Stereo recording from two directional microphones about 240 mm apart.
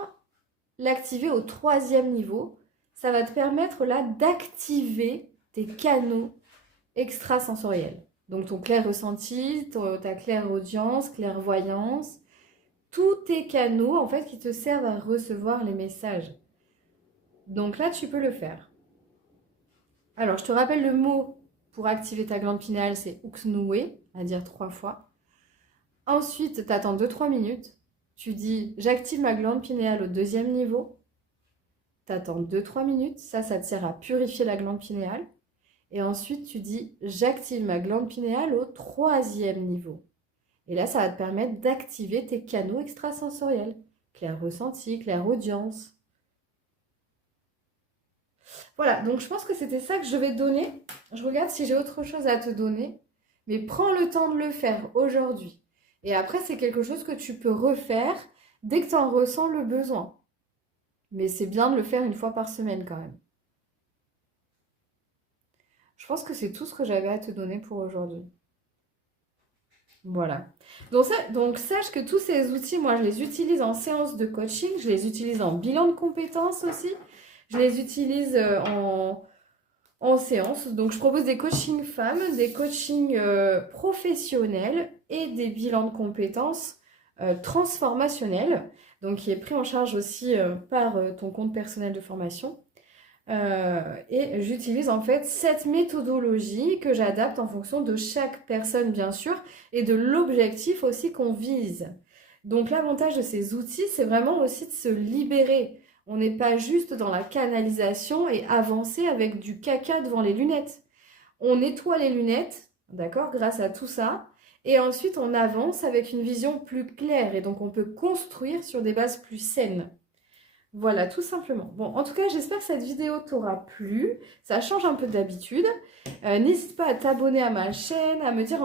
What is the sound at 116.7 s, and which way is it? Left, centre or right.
A woman's voice, right.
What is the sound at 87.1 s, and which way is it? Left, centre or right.
A woman's voice, right.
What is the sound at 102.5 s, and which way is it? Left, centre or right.
Speech, right.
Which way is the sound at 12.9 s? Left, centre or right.
Right.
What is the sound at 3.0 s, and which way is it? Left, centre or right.
A woman's voice, right.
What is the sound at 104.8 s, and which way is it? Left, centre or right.
Speech, right.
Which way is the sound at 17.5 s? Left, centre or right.
Right.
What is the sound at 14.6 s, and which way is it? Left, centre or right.
Speech, right.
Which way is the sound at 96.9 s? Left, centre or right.
Right.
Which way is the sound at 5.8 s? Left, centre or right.
Right.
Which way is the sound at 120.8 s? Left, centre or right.
Centre.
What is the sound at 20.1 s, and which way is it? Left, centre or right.
A woman's voice, right.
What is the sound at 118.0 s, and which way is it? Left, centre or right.
A woman's voice, right.